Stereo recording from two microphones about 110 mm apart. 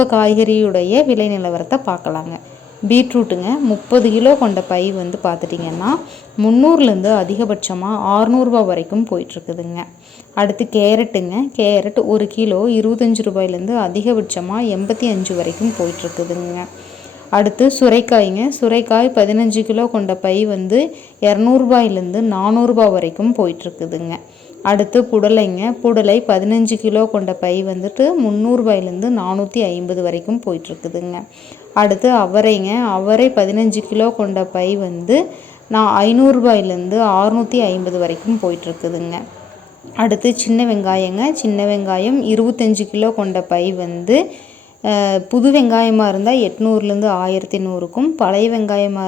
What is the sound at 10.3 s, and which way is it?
Speech, 20° left (ahead or behind).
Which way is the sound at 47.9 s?
10° left (ahead or behind).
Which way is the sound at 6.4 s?
5° left (ahead or behind).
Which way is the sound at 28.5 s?
20° left (ahead or behind).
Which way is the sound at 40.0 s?
15° left (ahead or behind).